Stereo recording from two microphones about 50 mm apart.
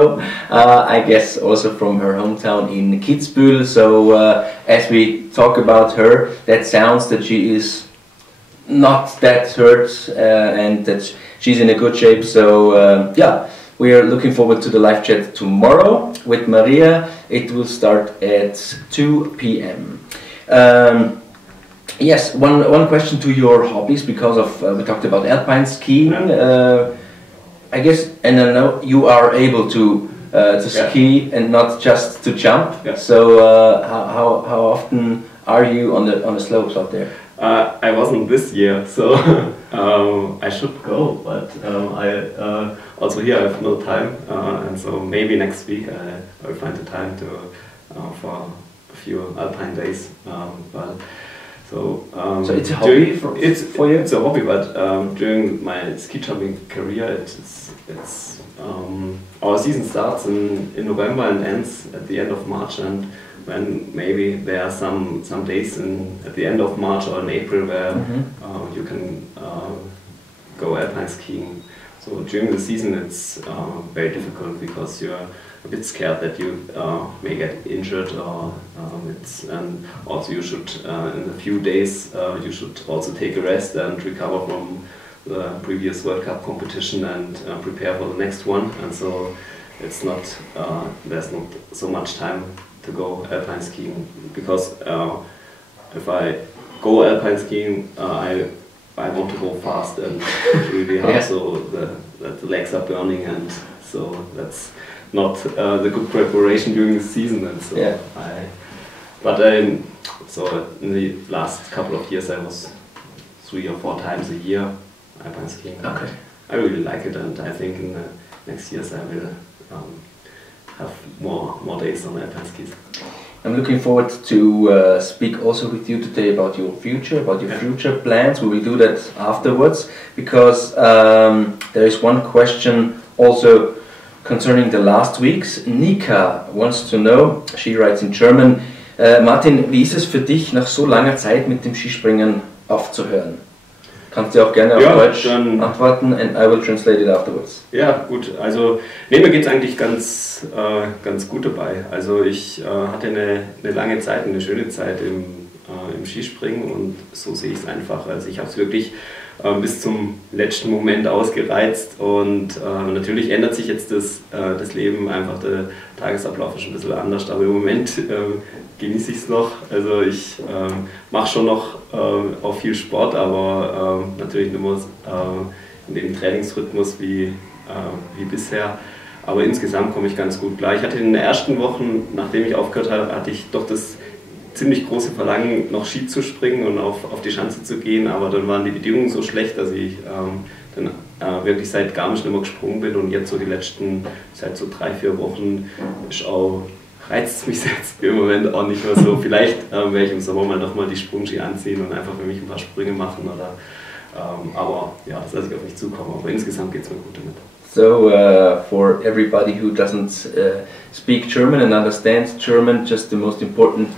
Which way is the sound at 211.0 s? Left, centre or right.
Left.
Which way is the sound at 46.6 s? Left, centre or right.
Centre.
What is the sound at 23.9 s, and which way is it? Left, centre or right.
Speech, centre.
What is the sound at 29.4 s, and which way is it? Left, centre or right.
Speech, centre.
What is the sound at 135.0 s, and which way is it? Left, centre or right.
Speech, left.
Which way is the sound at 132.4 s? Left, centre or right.
Centre.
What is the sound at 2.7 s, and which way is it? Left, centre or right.
Speech, centre.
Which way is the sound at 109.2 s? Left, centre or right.
Centre.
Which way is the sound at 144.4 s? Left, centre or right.
Centre.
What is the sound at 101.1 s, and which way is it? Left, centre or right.
Speech, centre.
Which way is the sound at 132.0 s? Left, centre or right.
Centre.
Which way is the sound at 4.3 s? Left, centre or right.
Centre.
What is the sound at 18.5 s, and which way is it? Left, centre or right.
Speech, left.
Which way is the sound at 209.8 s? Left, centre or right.
Left.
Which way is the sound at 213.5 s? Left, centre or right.
Centre.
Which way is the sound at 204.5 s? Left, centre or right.
Centre.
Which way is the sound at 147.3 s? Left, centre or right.
Centre.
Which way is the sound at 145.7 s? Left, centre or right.
Centre.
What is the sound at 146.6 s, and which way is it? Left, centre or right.
Speech, left.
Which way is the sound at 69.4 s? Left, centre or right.
Centre.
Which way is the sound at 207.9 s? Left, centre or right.
Centre.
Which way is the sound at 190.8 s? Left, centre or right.
Centre.